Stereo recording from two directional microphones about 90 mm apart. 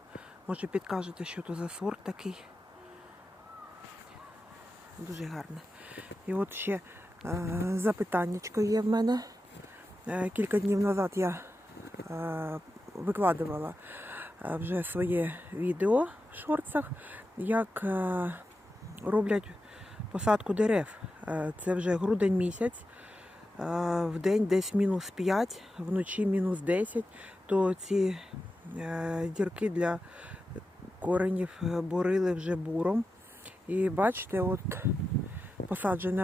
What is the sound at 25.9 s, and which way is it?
Speech, 15° right (ahead or behind).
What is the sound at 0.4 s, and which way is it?
Speech, 15° right (ahead or behind).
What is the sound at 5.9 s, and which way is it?
Speech, 15° right (ahead or behind).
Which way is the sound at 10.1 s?
15° right (ahead or behind).